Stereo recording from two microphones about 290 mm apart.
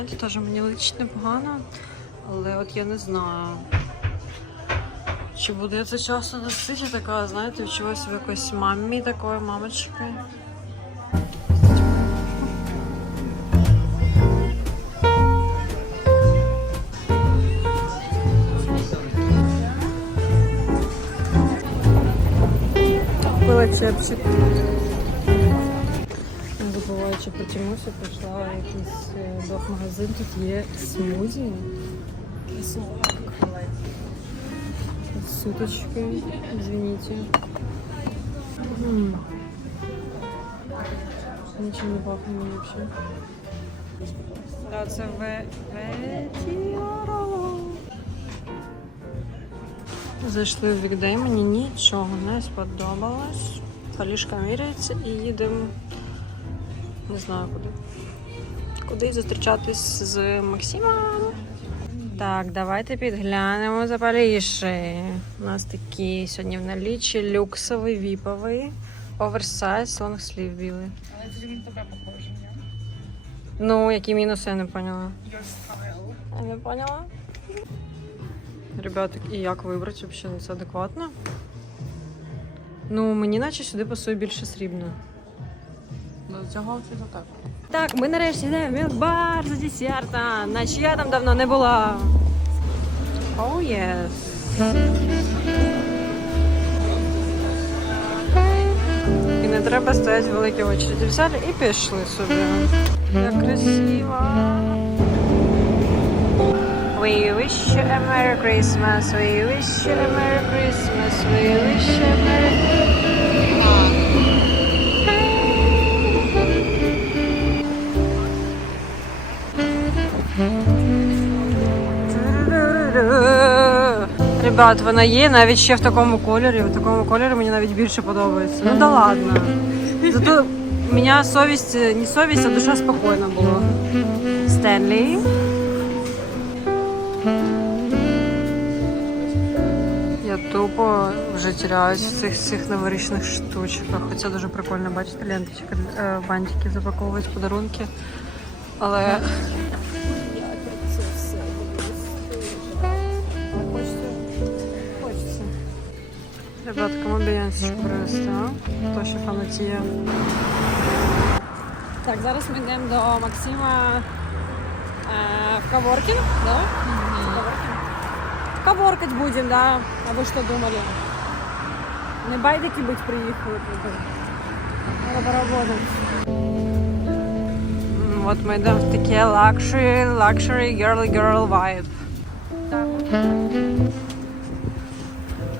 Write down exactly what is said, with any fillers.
Це теж мені личить непогано, але от я не знаю, чи буду я це часто носити, така, знаєте, відчуваю себе якоюсь мамі такою, мамочкою. Купила чепчик. Не забуваючи про Тімусю, прийшла в якийсь док-магазин, тут є смузі. С уточкой, извините. М-м. Ничего не пахнет мне вообще. Да, це ветіро. Зайшли в Вікдей, мені нічого не сподобалось. Полішка міряється і їдемо, не знаю куди. Куди зустрічатись з Максимом. Так, давайте підглянемо за Поліші. У нас такі сьогодні в налічі люксовий, віповий, оверсайз, лонгслів білий. Але це він тебе похожий, ні? Ну, які мінуси, я не поняла. Your style. Я не поняла. Ребята, і як вибрати взагалі? Це адекватно? Ну, мені наче сюди пасує більше срібно. До цього офісу так. Так, ми нарешті йдемо в мілк-бар за десертом, наче я там давно не була. Оу, oh, єс. І не треба стояти в великій очереді. Взяли і пішли собі. Як красиво. We wish you a Merry Christmas, we wish you a Merry Christmas, we wish you a Merry Christmas. Ребят, вона є навіть ще в такому кольорі. В такому кольорі мені навіть більше подобається. Ну да ладно. Зато у мене совість, не совість, а душа спокійна була. Стенлі. Я тупо вже теряюсь в цих, цих новорічних штучках. Хоча дуже прикольно бачити ленточки, бантики запаковують, подарунки. Але... Ребята, кому Бейонсечку привезти, а? Хто ще фанатіє? Так, зараз ми йдемо до Максима е, в коворкінг, да? Mm-hmm. Коворкать будемо, да? А ви що думали? Не байдики бути приїхали. Треба поработати. Вот ми йдемо в таке luxury, luxury girly girl vibe. Так.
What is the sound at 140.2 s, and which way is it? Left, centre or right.
Speech, centre.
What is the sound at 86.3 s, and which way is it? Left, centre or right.
Speech, centre.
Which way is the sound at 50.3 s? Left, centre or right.
Left.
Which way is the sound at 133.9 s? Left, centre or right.
Centre.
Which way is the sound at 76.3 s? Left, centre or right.
Left.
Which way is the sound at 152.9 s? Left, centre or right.
Centre.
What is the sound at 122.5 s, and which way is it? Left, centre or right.
Music, centre.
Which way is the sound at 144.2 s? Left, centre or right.
Centre.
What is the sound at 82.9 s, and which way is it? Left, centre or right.
Speech, centre.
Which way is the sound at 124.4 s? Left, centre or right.
Centre.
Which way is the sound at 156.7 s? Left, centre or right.
Centre.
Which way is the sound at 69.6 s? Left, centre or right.
Centre.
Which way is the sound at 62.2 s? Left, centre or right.
Centre.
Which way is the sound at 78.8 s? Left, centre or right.
Centre.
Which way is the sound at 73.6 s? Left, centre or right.
Centre.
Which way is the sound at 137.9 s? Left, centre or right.
Centre.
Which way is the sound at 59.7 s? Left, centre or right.
Left.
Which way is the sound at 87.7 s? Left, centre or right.
Centre.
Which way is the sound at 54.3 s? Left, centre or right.
Left.